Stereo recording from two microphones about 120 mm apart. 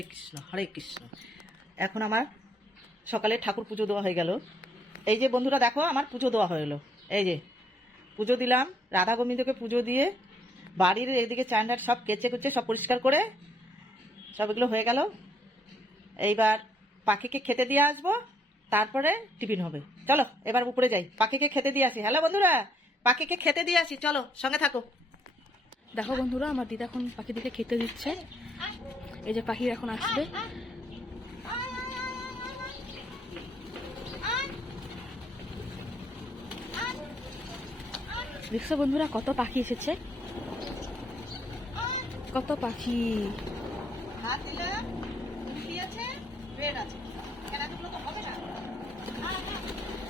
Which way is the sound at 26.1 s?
Centre (ahead or behind).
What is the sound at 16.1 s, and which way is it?
Speech, 15° right (ahead or behind).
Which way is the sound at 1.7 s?
20° right (ahead or behind).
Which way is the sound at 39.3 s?
15° right (ahead or behind).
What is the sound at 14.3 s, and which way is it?
Speech, 15° right (ahead or behind).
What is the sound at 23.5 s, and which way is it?
A woman's voice, centre (ahead or behind).